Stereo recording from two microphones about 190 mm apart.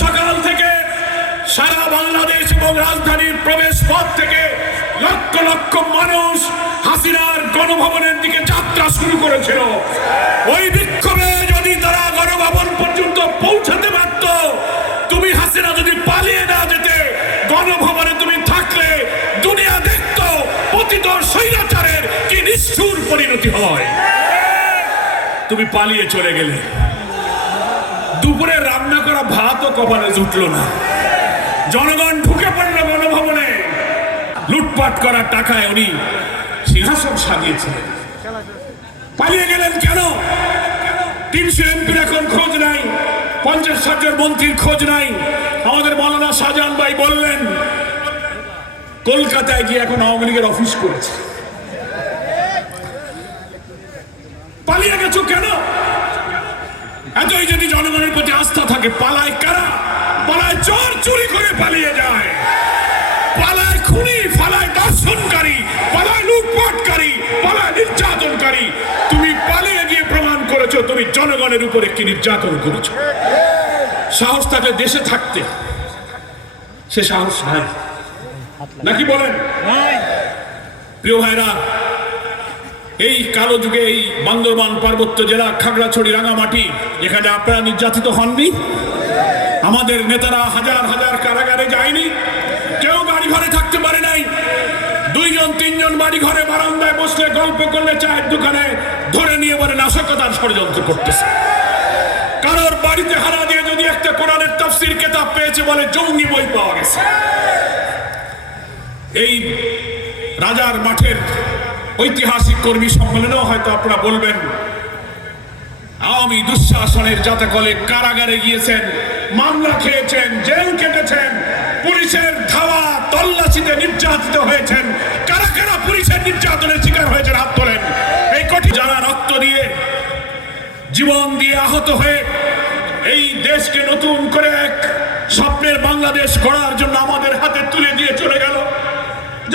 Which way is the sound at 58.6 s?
90° right.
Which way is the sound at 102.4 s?
85° right.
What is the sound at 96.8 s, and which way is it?
A man's voice, 85° right.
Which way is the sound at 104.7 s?
90° right.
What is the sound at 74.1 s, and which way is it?
A man's voice, 90° right.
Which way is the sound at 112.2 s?
90° right.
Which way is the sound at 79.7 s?
50° right (ahead or behind).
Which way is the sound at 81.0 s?
75° right (ahead or behind).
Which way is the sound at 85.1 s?
85° right.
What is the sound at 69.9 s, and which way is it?
A man's voice, 90° right.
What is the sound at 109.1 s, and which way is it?
A man's voice, 90° right.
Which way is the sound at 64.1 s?
90° right.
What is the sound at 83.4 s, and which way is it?
A man's voice, 75° right (ahead or behind).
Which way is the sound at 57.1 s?
80° right.